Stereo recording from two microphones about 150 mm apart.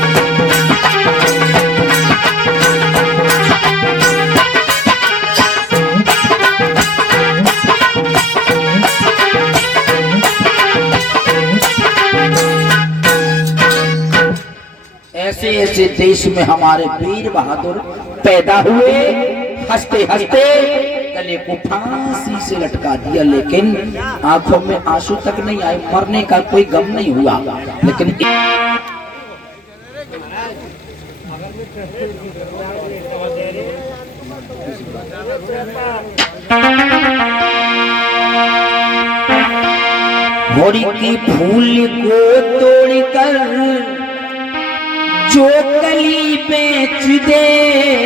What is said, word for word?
ऐसे ऐसे देश में हमारे वीर बहादुर पैदा हुए, हंसते हंसते गले को फांसी से लटका दिया, लेकिन आंखों में आंसू तक नहीं आए, मरने का कोई गम नहीं हुआ। लेकिन होरी की फूल को तोड़कर जो कली बेच दे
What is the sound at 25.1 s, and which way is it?
Speech, 10° left (ahead or behind).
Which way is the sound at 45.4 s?
5° left (ahead or behind).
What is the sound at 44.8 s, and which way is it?
Music, 65° right (ahead or behind).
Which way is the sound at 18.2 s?
10° left (ahead or behind).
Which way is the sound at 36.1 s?
5° left (ahead or behind).